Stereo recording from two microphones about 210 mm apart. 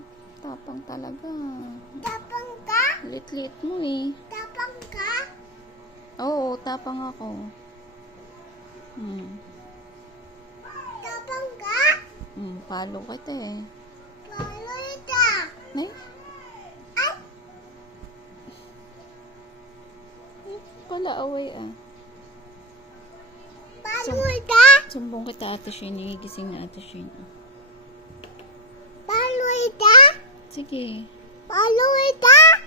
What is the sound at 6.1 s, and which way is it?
A woman's voice, 20° left (ahead or behind).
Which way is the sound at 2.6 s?
15° left (ahead or behind).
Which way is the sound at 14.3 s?
20° left (ahead or behind).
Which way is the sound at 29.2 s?
35° left (ahead or behind).